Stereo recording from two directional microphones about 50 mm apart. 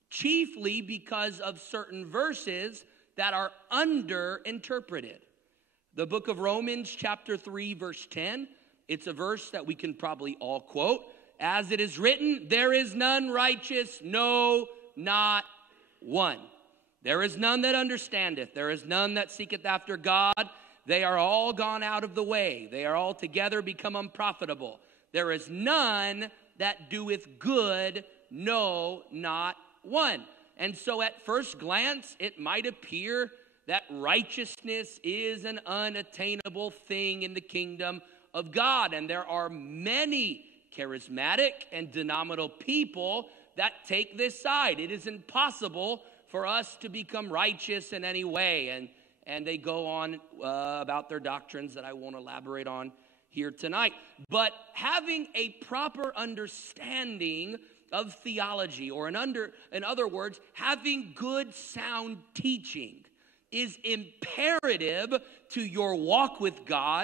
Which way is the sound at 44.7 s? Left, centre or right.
Right.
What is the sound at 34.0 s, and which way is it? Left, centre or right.
A man's voice, right.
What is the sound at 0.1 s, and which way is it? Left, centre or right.
A man's voice, right.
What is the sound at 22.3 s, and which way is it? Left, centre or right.
A man's voice, right.